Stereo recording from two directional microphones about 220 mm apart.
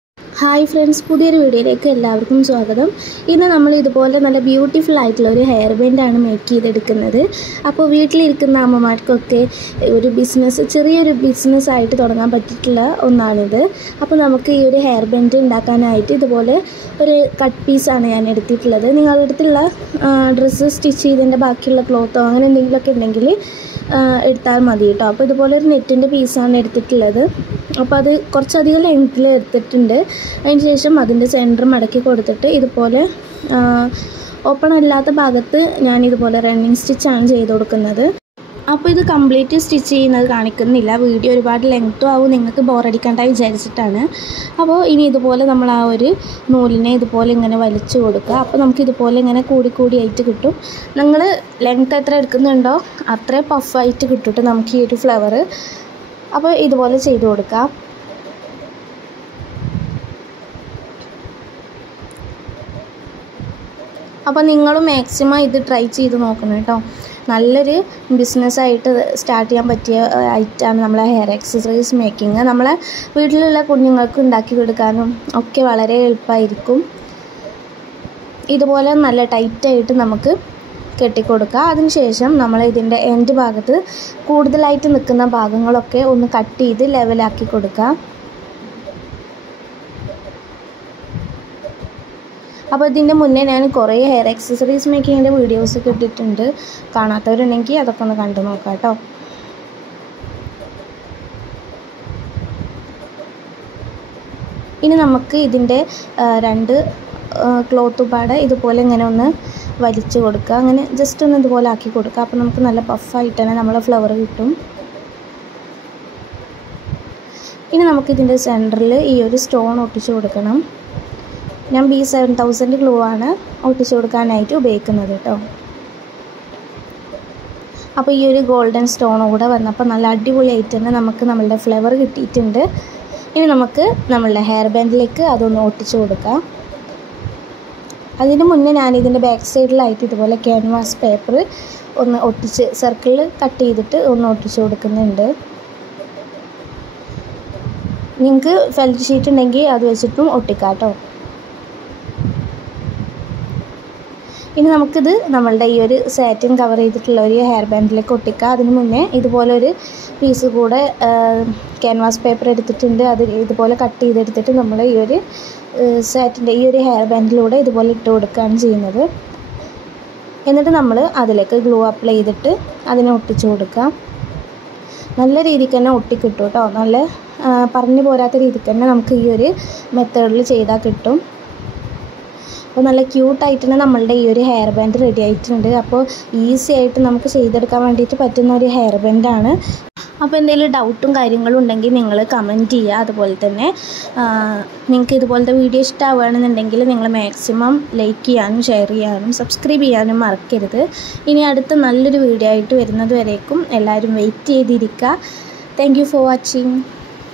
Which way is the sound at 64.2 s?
15° right (ahead or behind).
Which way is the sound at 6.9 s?
30° right (ahead or behind).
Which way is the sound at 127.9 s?
15° right (ahead or behind).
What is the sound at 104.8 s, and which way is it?
A woman's voice, 15° right (ahead or behind).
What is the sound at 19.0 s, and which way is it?
A woman's voice, 20° right (ahead or behind).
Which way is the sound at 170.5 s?
15° right (ahead or behind).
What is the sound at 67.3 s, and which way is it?
A woman's voice, 15° right (ahead or behind).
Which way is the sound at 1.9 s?
25° right (ahead or behind).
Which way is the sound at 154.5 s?
15° right (ahead or behind).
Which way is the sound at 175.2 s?
15° right (ahead or behind).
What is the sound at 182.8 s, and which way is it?
Speech, 15° right (ahead or behind).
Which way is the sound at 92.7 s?
15° right (ahead or behind).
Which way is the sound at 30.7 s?
20° right (ahead or behind).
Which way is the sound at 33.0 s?
15° right (ahead or behind).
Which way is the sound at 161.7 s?
15° right (ahead or behind).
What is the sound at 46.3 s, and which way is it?
A woman's voice, 20° right (ahead or behind).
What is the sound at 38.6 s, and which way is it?
A woman's voice, 30° right (ahead or behind).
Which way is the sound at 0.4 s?
30° right (ahead or behind).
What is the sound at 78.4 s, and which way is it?
A woman's voice, 15° right (ahead or behind).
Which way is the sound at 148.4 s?
15° right (ahead or behind).